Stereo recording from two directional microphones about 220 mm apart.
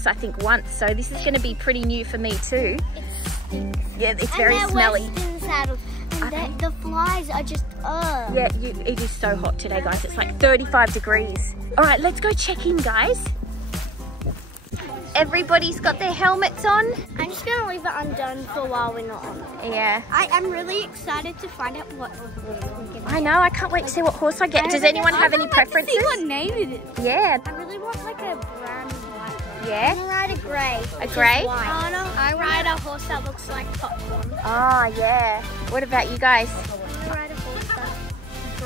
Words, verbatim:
I think once, so this is going to be pretty new for me too. It stinks. Yeah, it's and very smelly. Western saddles. And the, the flies are just, ugh. Yeah, you, it is so hot today, guys. It's like thirty-five degrees. All right, let's go check in, guys. Everybody's got their helmets on. I'm just going to leave it undone for a while we're not on. Yeah. I am really excited to find out what horse we get. I know, I can't wait to see what horse I get. I Does anyone have any preferences? I want to see what name it is. Yeah. I really want like a brown and white. Yeah. I'm going to ride a grey. A grey? Oh, no. I ride a horse that looks like popcorn. Oh, yeah. What about you guys?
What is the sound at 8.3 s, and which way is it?
Speech, 15° right (ahead or behind).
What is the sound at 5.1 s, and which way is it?
Music, centre (ahead or behind).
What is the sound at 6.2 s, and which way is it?
Speech, 20° right (ahead or behind).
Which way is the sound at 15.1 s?
5° right (ahead or behind).